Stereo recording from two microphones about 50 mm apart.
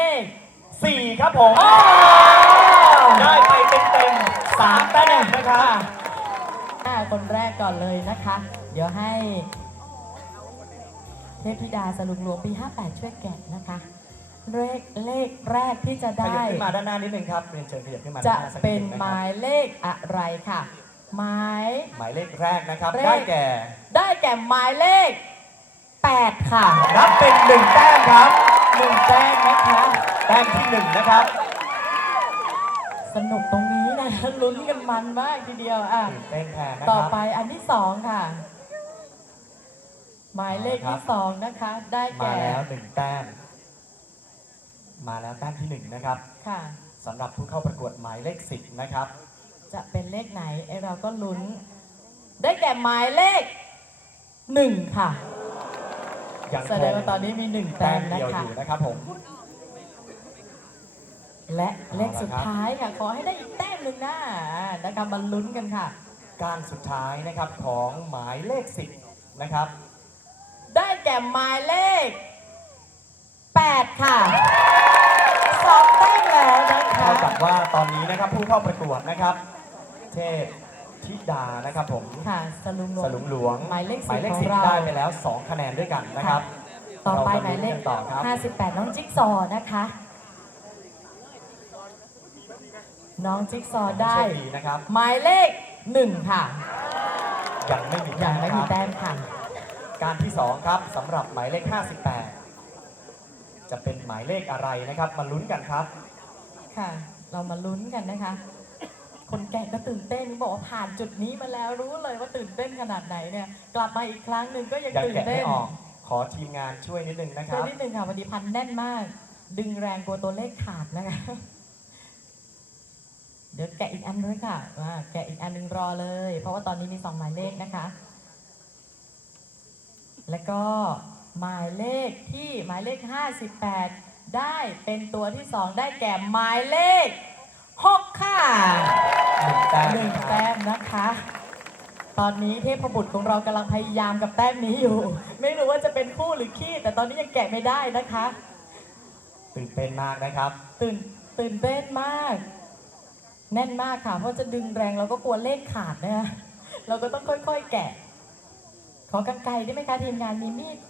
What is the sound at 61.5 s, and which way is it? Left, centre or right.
A woman's voice, left.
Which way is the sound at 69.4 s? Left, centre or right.
Left.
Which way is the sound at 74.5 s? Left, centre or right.
Left.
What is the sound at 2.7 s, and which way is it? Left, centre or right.
Crowd, left.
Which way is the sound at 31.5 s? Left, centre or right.
Left.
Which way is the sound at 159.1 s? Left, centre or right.
Left.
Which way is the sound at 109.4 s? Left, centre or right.
Left.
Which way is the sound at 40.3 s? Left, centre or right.
Left.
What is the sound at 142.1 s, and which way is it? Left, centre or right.
Speech, left.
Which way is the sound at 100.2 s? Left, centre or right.
Left.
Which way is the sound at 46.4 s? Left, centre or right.
Left.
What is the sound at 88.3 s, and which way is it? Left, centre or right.
A woman's voice, left.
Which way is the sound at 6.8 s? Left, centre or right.
Left.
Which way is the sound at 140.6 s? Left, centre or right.
Left.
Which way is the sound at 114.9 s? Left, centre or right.
Left.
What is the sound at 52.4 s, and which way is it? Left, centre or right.
A woman's voice, left.